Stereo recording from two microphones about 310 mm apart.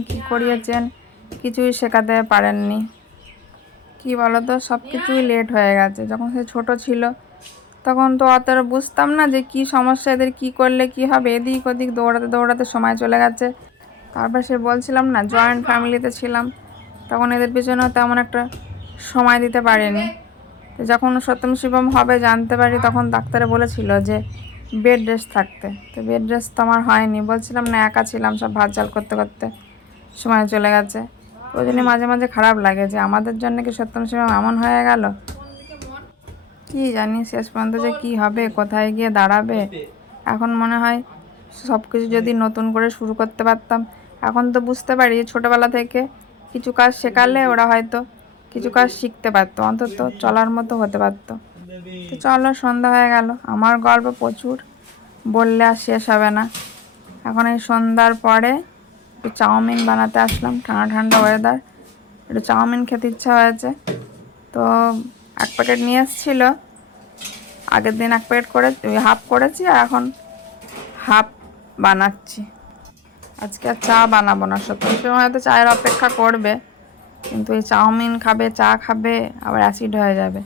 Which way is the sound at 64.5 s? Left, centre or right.
Left.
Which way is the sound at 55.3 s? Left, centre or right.
Left.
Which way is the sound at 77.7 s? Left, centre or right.
Left.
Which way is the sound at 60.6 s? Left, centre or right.
Left.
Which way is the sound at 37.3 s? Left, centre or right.
Left.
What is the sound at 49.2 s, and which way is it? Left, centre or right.
Speech, left.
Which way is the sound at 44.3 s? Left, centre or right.
Centre.